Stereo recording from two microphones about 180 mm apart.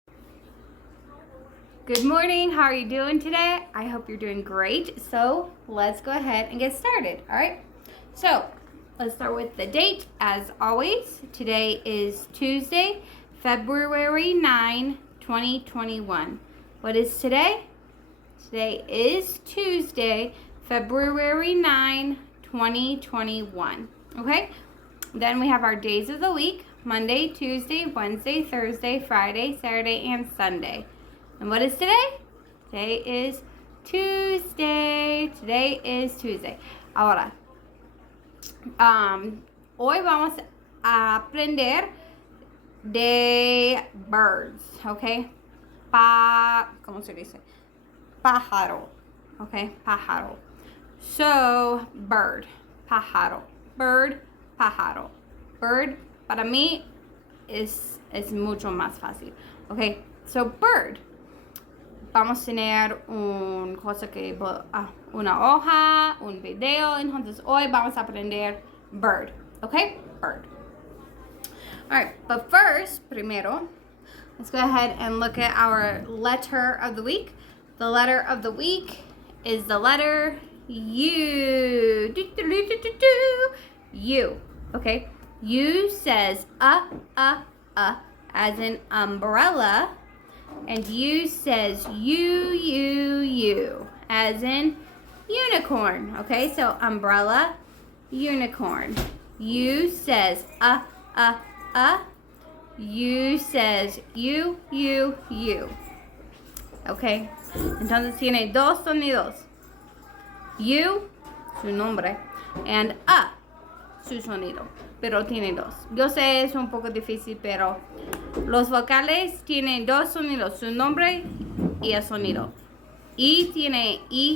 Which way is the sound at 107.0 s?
5° right (ahead or behind).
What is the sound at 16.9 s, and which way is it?
A woman's voice, 5° right (ahead or behind).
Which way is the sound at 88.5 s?
5° right (ahead or behind).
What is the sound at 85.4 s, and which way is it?
A woman's voice, 5° right (ahead or behind).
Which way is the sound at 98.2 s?
40° left (ahead or behind).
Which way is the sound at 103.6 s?
5° right (ahead or behind).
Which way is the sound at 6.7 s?
35° left (ahead or behind).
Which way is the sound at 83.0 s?
5° right (ahead or behind).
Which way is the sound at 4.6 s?
5° right (ahead or behind).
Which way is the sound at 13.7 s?
30° right (ahead or behind).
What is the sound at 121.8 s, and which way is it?
A woman's voice, 5° right (ahead or behind).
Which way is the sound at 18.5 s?
5° right (ahead or behind).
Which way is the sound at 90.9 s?
5° right (ahead or behind).